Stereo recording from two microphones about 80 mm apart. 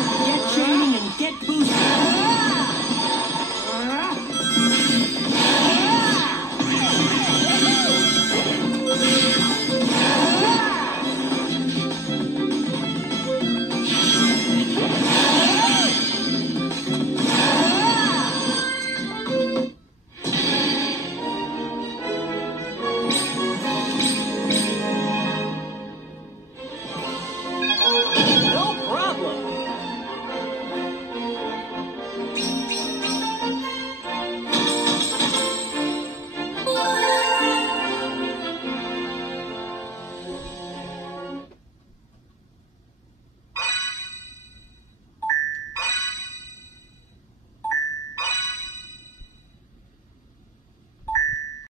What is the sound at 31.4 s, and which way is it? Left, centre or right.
Music, left.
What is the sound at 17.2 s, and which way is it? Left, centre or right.
Music, left.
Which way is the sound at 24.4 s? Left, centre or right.
Left.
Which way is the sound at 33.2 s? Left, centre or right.
Left.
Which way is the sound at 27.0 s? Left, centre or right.
Left.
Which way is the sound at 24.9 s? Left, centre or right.
Left.